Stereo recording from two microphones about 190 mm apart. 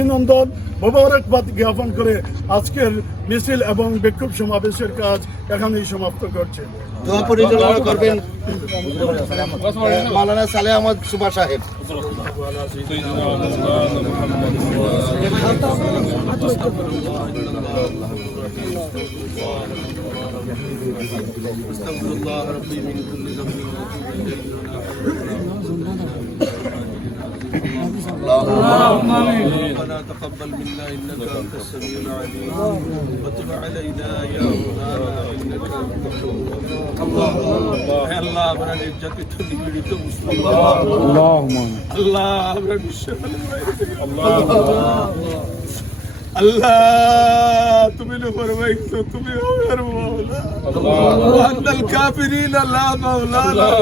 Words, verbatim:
অভিনন্দন মোবারকবাদ জ্ঞাপন করে আজকের মিছিল এবং বিক্ষোভ সমাবেশের কাজ এখানেই সমাপ্ত করছে। দোয়া পরিচালনা করবেন মাওলানা সালেহ আহমদ সুবা সাহেব। ربنا تقبل منا انك انت السميع العليم وتب علينا يا مولانا انك انت التواب الرحيم। আল্লাহ আমরা নির্যাতিত নিপীড়িত মুসলিম আল্লাহুম্মা আল্লাহ আমরা বিশ্বাস আল্লাহ আল্লাহ তুমি ফরমাইছো তুমি আমার মাওলা আল্লাহ আল কাফিরিন লা মাওলা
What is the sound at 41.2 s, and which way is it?
Speech, 50° left (ahead or behind).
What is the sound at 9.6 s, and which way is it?
Speech, 30° left (ahead or behind).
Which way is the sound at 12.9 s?
35° left (ahead or behind).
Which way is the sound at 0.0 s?
10° left (ahead or behind).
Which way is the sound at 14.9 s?
Centre (ahead or behind).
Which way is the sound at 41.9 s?
Centre (ahead or behind).